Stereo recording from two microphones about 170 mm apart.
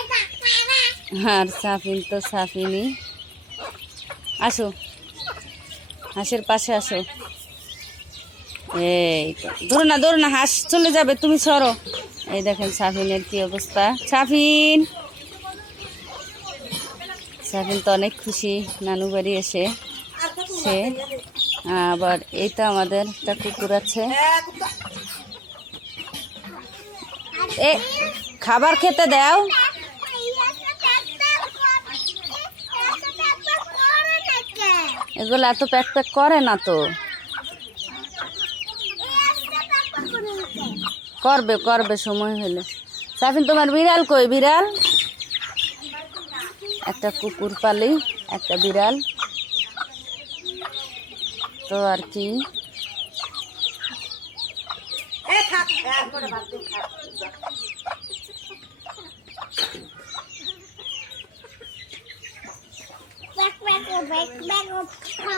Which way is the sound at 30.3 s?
55° left (ahead or behind).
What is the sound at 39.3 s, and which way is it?
Chicken, 50° left (ahead or behind).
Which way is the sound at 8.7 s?
Centre (ahead or behind).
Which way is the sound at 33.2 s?
55° left (ahead or behind).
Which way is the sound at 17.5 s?
5° right (ahead or behind).